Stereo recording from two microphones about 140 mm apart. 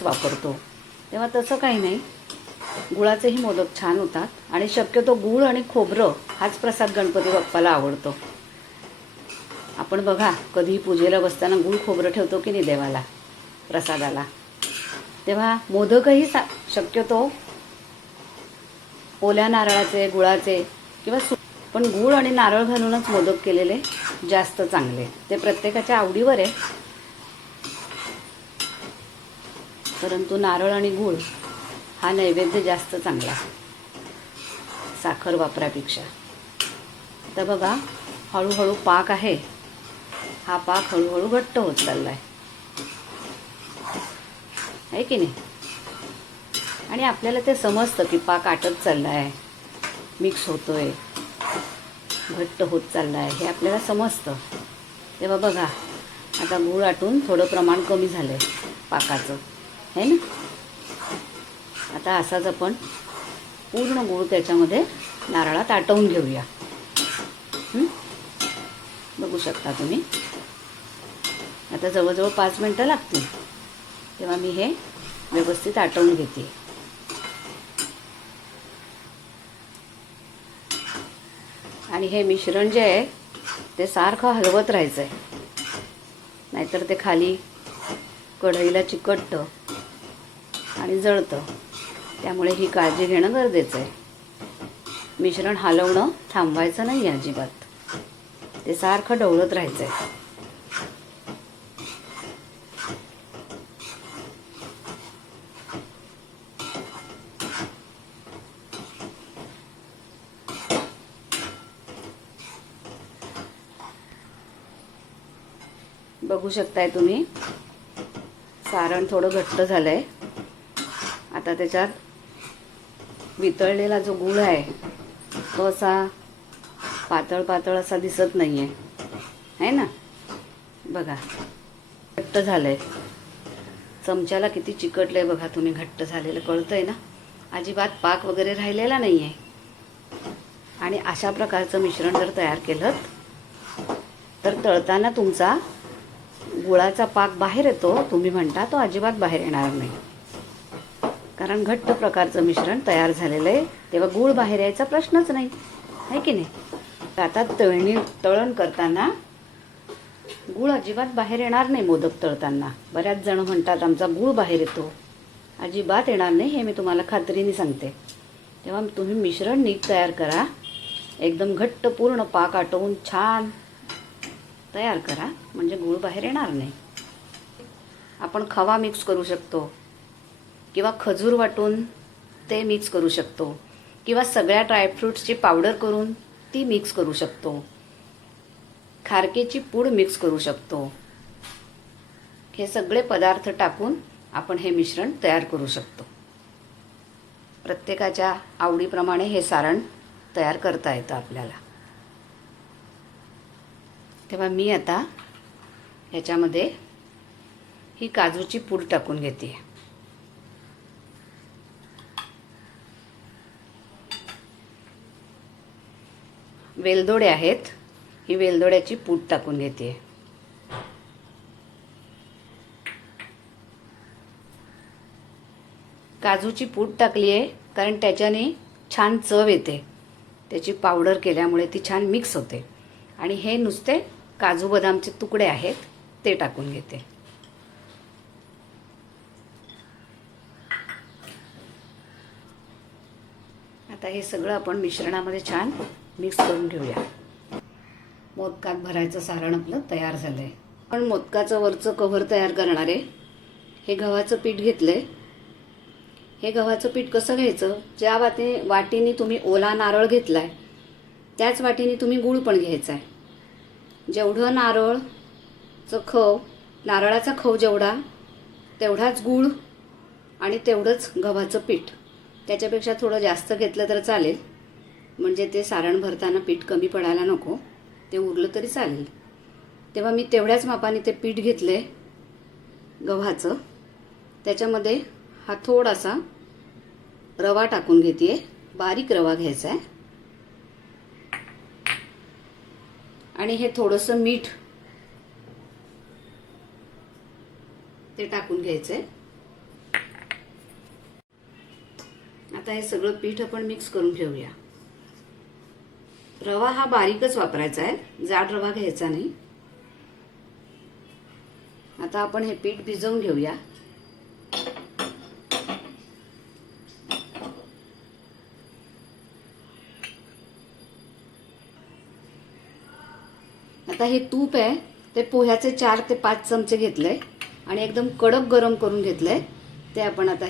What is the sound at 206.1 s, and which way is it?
A woman's voice, 10° left (ahead or behind).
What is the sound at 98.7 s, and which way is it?
Speech, 20° right (ahead or behind).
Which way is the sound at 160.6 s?
20° right (ahead or behind).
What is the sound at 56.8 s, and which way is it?
Speech, 25° right (ahead or behind).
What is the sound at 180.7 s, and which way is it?
A woman's voice, 10° left (ahead or behind).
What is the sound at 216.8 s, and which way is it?
Speech, 5° left (ahead or behind).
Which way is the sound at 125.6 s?
20° right (ahead or behind).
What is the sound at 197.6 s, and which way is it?
A woman's voice, 10° left (ahead or behind).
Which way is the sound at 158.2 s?
Centre (ahead or behind).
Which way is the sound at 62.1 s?
20° right (ahead or behind).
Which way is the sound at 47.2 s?
15° right (ahead or behind).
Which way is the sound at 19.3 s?
20° right (ahead or behind).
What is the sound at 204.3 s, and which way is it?
A woman's voice, 15° left (ahead or behind).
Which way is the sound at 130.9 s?
15° right (ahead or behind).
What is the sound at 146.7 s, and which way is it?
Speech, 15° right (ahead or behind).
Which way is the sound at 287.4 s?
25° right (ahead or behind).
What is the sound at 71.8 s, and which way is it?
Stir, 20° right (ahead or behind).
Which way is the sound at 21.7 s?
20° right (ahead or behind).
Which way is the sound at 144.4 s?
20° right (ahead or behind).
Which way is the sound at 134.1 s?
10° right (ahead or behind).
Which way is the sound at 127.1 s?
20° right (ahead or behind).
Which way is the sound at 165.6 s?
30° right (ahead or behind).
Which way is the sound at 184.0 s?
10° left (ahead or behind).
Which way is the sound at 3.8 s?
15° right (ahead or behind).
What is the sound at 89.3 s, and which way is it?
Cutlery, 20° right (ahead or behind).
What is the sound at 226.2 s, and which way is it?
Speech, 10° left (ahead or behind).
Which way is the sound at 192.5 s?
5° left (ahead or behind).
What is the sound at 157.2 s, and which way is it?
A woman's voice, 20° right (ahead or behind).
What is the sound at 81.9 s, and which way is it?
Stir, 20° right (ahead or behind).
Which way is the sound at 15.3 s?
20° right (ahead or behind).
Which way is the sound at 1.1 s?
20° right (ahead or behind).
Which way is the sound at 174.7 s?
15° right (ahead or behind).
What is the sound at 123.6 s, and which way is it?
A woman's voice, 10° right (ahead or behind).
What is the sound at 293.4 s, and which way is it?
A woman's voice, 25° right (ahead or behind).